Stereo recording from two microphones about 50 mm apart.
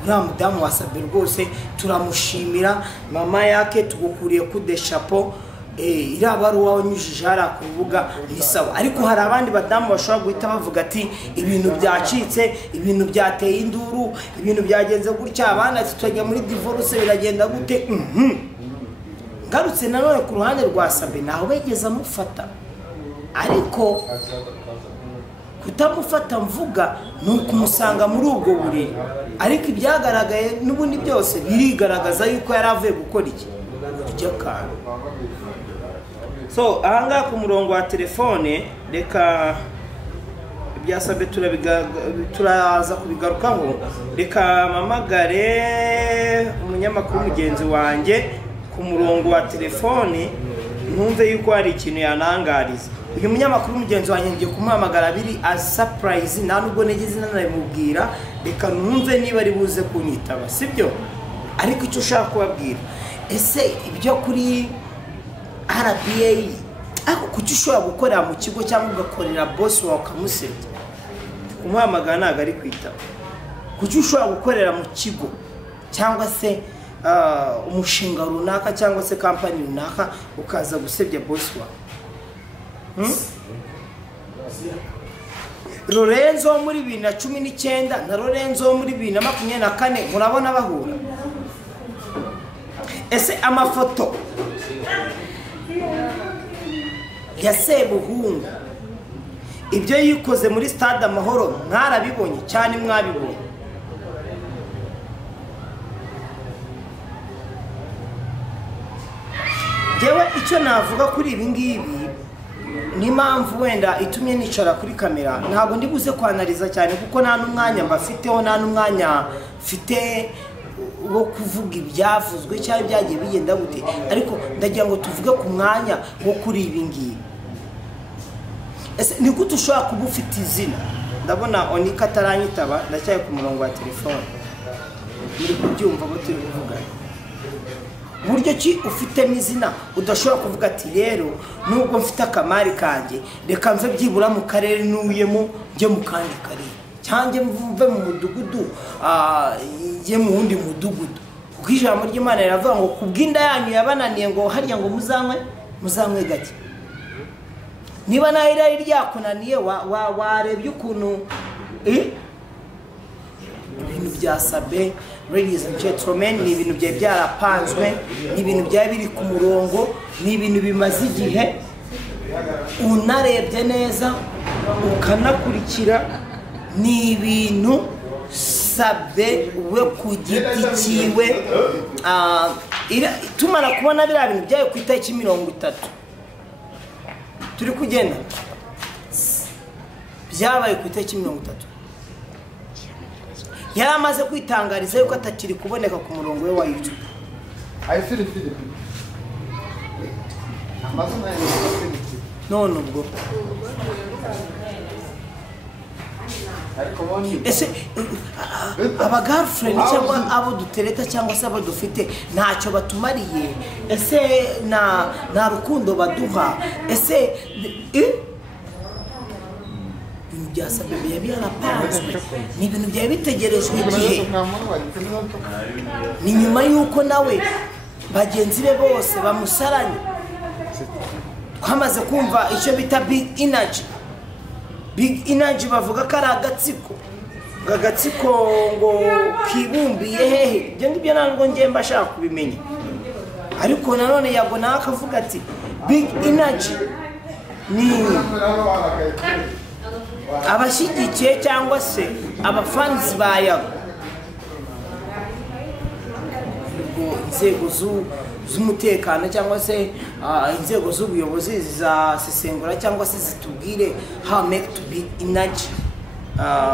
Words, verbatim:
uriya mudamu wasabye rwose turamushimira mama yake tugukuriye ku de chapeau eh iraba ruwa wanyujije ara kuvuga ni sawa ariko hari abandi badamu bashobora guhita bavuga ati ibintu byacitse ibintu byateye induru ibintu byagenze gutya abana tujya muri divorce biragenda gute mhm garutse nanone ku ruhande rwa Sabe naho begeza mufata ariko kutamufata mvuga nuko umusanga muri ubwo buriri ariko ibyagaragaye n'ubundi byose birigaragaza yuko yaravuye gukora iki kurya kandi so ahanga ku murongo wa telefone reka ibyasabye turaza kubigarukaho reka mamagare umunyamakuru mugenzi wanjye ku murongo wa telefone ntumve yuko hari ikintu yanangariza uyu munyamakuru mugenzi wanjye ngiye kumuhamagara abiri as surprise nta nubwo negeze nanabimubwira reka ntumve niba ari buze kunyitaba sibyo ariko icyo ushaka kubabwira ese ibyo kuri R B A ako kuki ushobora gukorera mu kigo cyangwa ugakorera boss wawe ukamusebya kumuhamagara ntago ari kwitaba kuki ushobora gukorera mu kigo cyangwa se uh, umushinga runaka cyangwa se company runaka ukaza gusebya boss wawe hmm? Lorenzo muri bibiri na cumi n'icyenda na Lorenzo muri bibiri na makumyabiri na kane murabona bahura ese amafoto ya Sebuhungu ibyo yikoze muri stade Amahoro mwarabibonye cyane mwabibonye jewe icyo navuga kuri ibi ngibi ni mpamvu wenda itumye nicara kuri kamera ntabwo ndi buze kwanariza cyane kuko nta n'umwanya mbafiteho nta n'umwanya mfite wo kuvuga ibyavuzwe cyangwa byagiye bigenda gute ariko ndagira ngo tuvuge ku mwanya wo kuri ibi ngibi ese ni gute ushobora kuba ufite izina ndabona Onika ataranyitaba ndacyaye ku murongo wa telefone muri kubyumva ngo turi kuvugana buryo ki ufite izina udashobora kuvuga ati rero nubwo mfite akamari kanjye reka mve byibura mu karere nuyemo nje mu kandi karere cyangwa mve mu mudugudu je mu wundi mudugudu kuko ijambo ry'Imana riravuga ngo kubwinda yanyu yabananiye ngo harya ngo muzanywe muzanywe gake niba nayo irari ryakunaniye wa warebye ukuntu eh ibintu byasabe ladies and gentlemen ni ibintu bya byarapanzwe ni ibintu bya biri ku murongo ni ibintu bimaze igihe unarebye neza ukanakurikira ni ibintu Sabe we ku giti kiwe ah tumara kubona bira bintu byaye ku itariki mirongo itatu turi kugenda byabaye ku itariki mirongo itatu yaramaze kwitangariza yuko atakiri kuboneka ku murongo we wa YouTube I feel it no no bwo ese aba girlfriend cyangwa abo dutereta cyangwa se abo dufite ntacyo batumariye ese na na rukundo baduha ese ibintu byasabe bya yarapanzwe ni ibintu bya bitegerejwe igihe ni nyuma yuko nawe bagenzi be bose bamusaranye twamaze kumva icyo bita big energy big energy bavuga ko ari agatsiko agatsiko ngo kibumbiye hehe ibyo ngibyo ntabwo ngiye mbashaka kubimenya ariko nanone yago nawe akavuga ati big energy ni abashyigikiye cyangwa se abafans ba Yago ubwo inzego z'umutekano cyangwa se inzego z'ubuyobozi zizasesengura cyangwa se zitubwire how make to be energy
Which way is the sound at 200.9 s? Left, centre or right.
Centre.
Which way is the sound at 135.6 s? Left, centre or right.
Centre.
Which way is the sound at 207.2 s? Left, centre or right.
Centre.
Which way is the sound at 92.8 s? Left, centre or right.
Centre.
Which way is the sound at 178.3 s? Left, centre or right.
Centre.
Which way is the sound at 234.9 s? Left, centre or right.
Centre.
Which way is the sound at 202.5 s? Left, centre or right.
Centre.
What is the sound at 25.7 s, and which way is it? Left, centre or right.
A man's voice, centre.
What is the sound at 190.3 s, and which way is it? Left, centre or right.
A man's voice, centre.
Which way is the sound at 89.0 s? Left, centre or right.
Centre.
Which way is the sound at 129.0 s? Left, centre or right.
Centre.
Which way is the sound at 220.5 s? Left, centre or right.
Centre.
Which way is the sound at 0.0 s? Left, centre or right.
Centre.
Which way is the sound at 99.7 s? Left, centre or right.
Centre.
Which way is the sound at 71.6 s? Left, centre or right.
Centre.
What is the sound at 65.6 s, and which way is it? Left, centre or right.
A man's voice, centre.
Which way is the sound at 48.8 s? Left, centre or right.
Centre.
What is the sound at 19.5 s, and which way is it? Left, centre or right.
Speech, centre.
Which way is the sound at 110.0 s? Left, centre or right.
Centre.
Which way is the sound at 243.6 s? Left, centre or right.
Centre.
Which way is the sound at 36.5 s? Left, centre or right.
Centre.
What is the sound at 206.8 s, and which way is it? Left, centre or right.
Speech, centre.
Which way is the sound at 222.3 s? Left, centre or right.
Centre.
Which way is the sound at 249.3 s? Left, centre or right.
Centre.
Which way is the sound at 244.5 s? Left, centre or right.
Centre.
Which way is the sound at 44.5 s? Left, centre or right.
Centre.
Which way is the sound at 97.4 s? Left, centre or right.
Centre.